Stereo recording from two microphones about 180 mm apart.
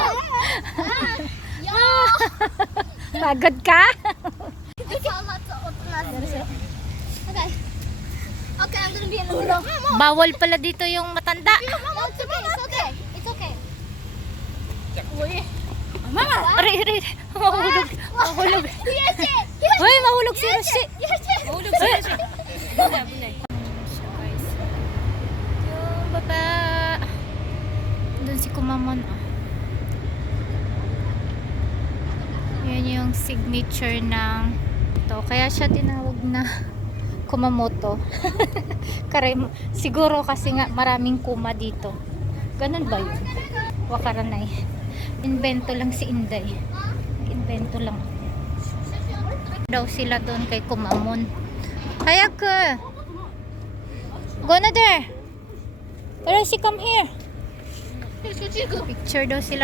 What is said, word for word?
Pagod ka? Okay, I'm gonna be in the middle. Bawal pala dito yung matanda. Mama, it's okay, it's okay. It's okay. Mama! Aray, aray. Mahulog. Mahulog. Uy, mahulog si Rosie. Mahulog si Rosie. Yung baba. Doon si Kumamon. Yan yung signature ng ito. Kaya siya tinawag na Kumamoto. Karay, siguro kasi nga maraming kuma dito. Ganun ba yun? Wakaranay. Invento lang si Inday. Invento lang. Daw sila doon kay Kumamon. Hayak! Go na there! Rosie, come here! Picture daw sila.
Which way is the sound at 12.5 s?
40° left (ahead or behind).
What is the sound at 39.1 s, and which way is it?
A woman's voice, 15° left (ahead or behind).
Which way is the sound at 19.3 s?
70° left (ahead or behind).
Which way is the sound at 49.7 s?
10° left (ahead or behind).